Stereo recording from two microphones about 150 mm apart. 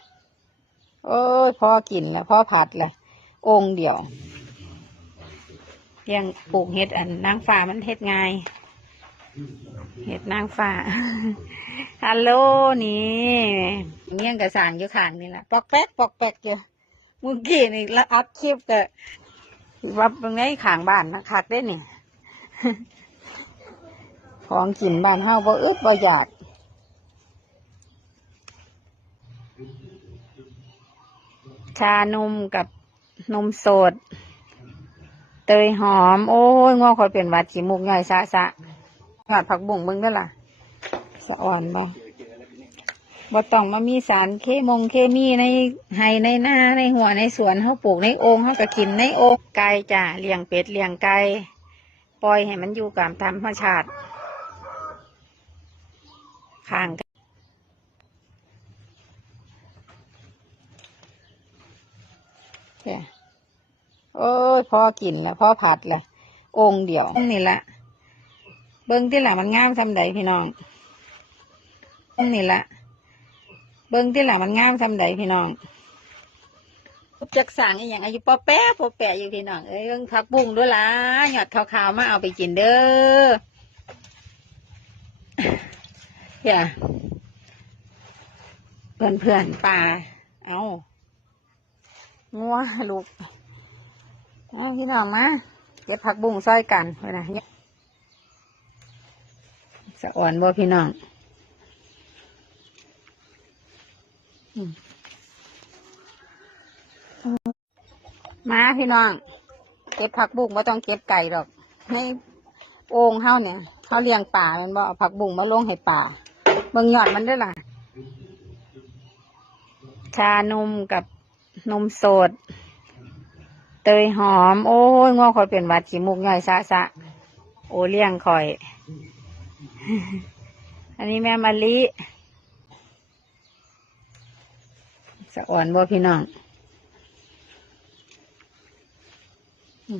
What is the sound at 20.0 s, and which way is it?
Speech, 15° left (ahead or behind).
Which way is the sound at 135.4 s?
50° left (ahead or behind).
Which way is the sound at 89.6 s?
50° left (ahead or behind).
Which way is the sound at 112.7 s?
30° left (ahead or behind).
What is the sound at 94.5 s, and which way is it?
A woman's voice, 30° left (ahead or behind).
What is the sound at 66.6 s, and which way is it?
Speech, 45° left (ahead or behind).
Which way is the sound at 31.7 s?
15° left (ahead or behind).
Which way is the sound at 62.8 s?
40° left (ahead or behind).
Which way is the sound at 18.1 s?
30° left (ahead or behind).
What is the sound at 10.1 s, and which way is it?
A woman's voice, centre (ahead or behind).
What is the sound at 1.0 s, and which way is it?
Speech, 30° left (ahead or behind).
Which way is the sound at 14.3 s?
60° left (ahead or behind).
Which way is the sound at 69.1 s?
55° left (ahead or behind).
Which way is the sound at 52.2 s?
10° right (ahead or behind).